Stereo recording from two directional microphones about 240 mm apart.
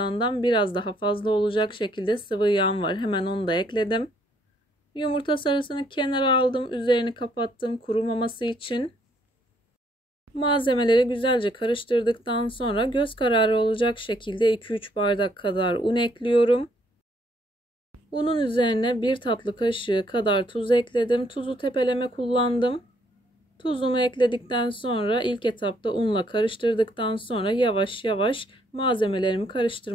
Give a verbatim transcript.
yağından biraz daha fazla olacak şekilde sıvı yağım var. Hemen onu da ekledim. Yumurta sarısını kenara aldım. Üzerini kapattım kurumaması için. Malzemeleri güzelce karıştırdıktan sonra göz kararı olacak şekilde iki üç bardak kadar un ekliyorum. Unun üzerine bir tatlı kaşığı kadar tuz ekledim. Tuzu tepeleme kullandım. Tuzumu ekledikten sonra ilk etapta unla karıştırdıktan sonra yavaş yavaş malzemelerimi karıştırmaya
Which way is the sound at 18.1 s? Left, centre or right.
Left.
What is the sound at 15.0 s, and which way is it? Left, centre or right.
A woman's voice, left.